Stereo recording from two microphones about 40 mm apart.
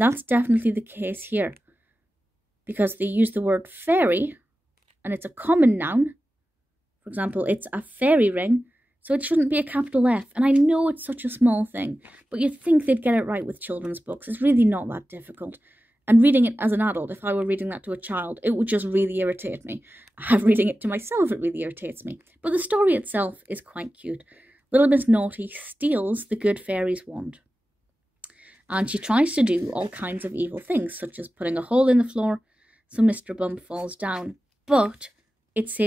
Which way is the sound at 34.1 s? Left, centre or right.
Right.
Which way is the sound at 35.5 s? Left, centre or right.
Right.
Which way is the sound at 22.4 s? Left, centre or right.
Right.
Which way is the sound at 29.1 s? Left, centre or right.
Right.